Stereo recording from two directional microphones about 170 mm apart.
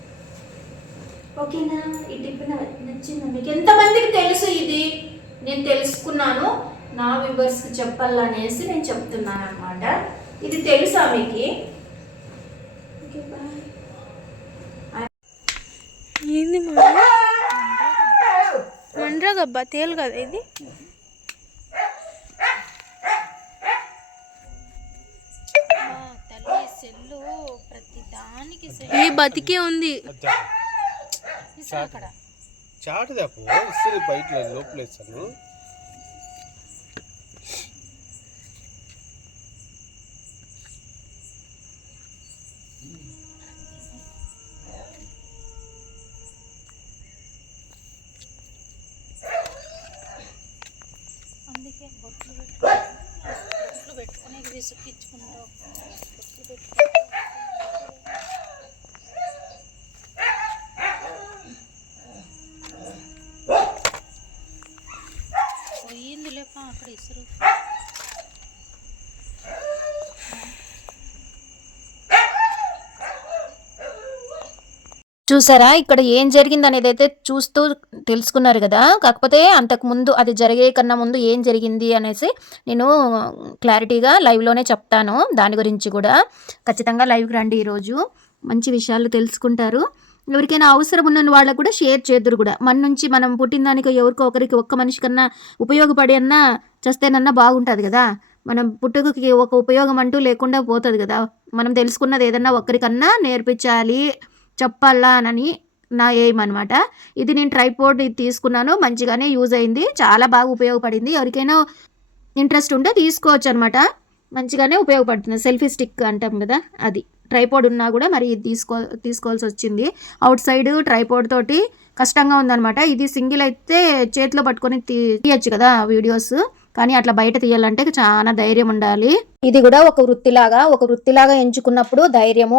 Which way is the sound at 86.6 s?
15° left (ahead or behind).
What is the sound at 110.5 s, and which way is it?
A woman's voice, 15° left (ahead or behind).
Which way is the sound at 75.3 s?
30° left (ahead or behind).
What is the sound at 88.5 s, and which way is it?
A woman's voice, 25° left (ahead or behind).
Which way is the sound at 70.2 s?
10° right (ahead or behind).